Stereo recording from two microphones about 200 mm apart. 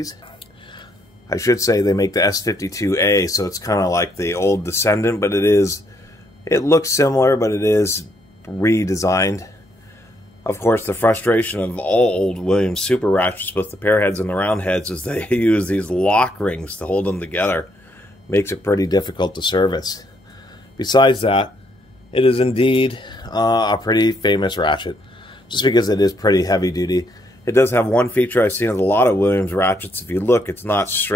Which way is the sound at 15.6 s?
5° left (ahead or behind).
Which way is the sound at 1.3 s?
15° left (ahead or behind).